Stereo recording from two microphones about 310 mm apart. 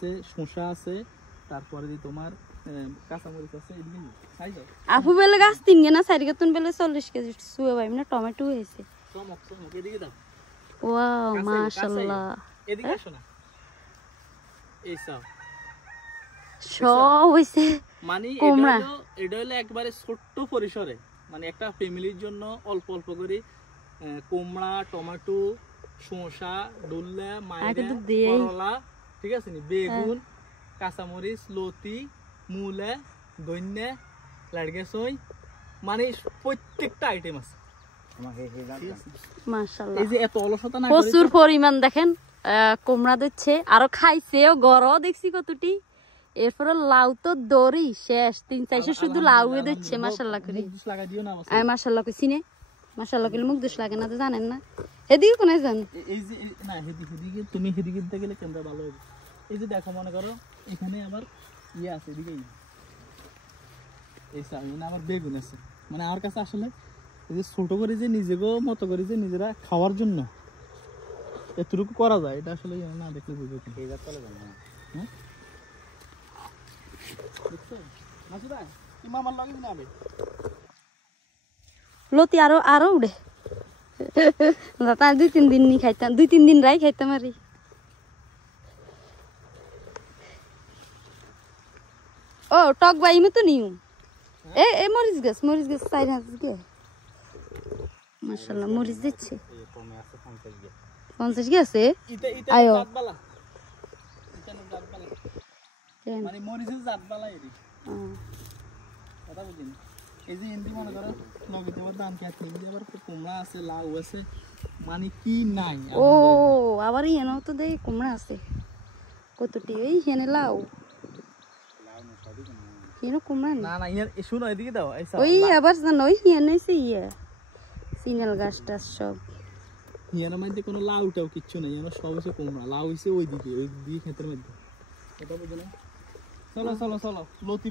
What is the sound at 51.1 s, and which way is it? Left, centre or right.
Speech, centre.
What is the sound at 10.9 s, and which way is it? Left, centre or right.
A woman's voice, centre.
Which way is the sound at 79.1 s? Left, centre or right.
Centre.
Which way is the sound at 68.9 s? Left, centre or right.
Centre.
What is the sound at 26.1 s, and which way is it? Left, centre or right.
Speech, centre.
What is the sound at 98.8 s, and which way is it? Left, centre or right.
Speech, centre.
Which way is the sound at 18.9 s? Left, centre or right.
Centre.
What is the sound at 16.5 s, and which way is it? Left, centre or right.
Speech, centre.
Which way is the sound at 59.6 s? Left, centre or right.
Right.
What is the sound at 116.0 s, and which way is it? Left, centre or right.
Speech, centre.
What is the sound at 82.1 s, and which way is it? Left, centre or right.
Speech, centre.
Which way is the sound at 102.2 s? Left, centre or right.
Centre.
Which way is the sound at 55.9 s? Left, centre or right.
Centre.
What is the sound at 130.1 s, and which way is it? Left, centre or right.
Speech, centre.